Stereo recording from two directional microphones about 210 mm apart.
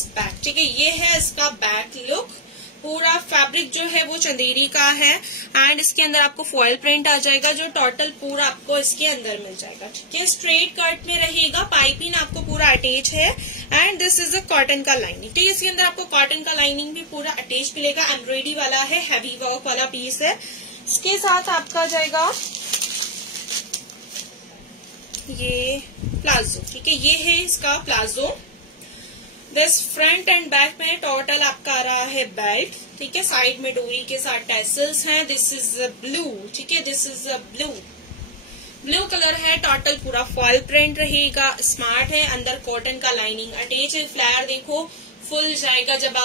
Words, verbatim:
Back. ठीक है, ये है इसका बैक लुक। पूरा फैब्रिक जो है वो चंदेरी का है एंड इसके अंदर आपको फॉयल प्रिंट आ जाएगा जो टोटल पूरा आपको इसके अंदर मिल जाएगा। ठीक है, स्ट्रेट कट में रहेगा, पाइपिंग आपको पूरा अटैच है and this is a cotton का लाइनिंग। ठीक है, इसके अंदर आपको कॉटन का लाइनिंग भी पूरा अटैच मिलेगा, एम्ब्रॉयडरी वाला है, हैवी वर्क वाला पीस है। इसके साथ आपका जाएगा ये प्लाजो। ठीक है, ये है इसका palazzo. This front end back में टोटल आपका आ रहा है बेल्ट। ठीक है, साइड में डोरी के साथ टैसल्स हैं। This is blue. ठीक है, this is blue blue colour है। टोटल पूरा फॉल प्रिंट रहेगा, स्मार्ट है, अंदर कॉटन का लाइनिंग अटैच है। फ्लायर देखो फुल जाएगा जब आप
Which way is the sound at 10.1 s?
30° left (ahead or behind).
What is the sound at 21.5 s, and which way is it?
Speech, 15° left (ahead or behind).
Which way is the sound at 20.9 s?
25° left (ahead or behind).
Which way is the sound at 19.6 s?
35° left (ahead or behind).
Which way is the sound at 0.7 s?
30° left (ahead or behind).